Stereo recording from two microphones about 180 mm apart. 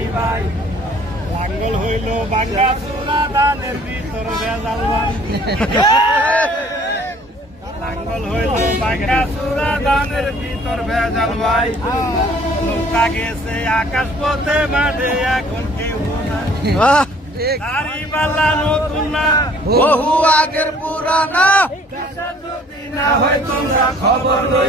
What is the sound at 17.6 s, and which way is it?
Speech, 5° left (ahead or behind).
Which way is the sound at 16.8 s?
5° left (ahead or behind).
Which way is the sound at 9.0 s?
5° left (ahead or behind).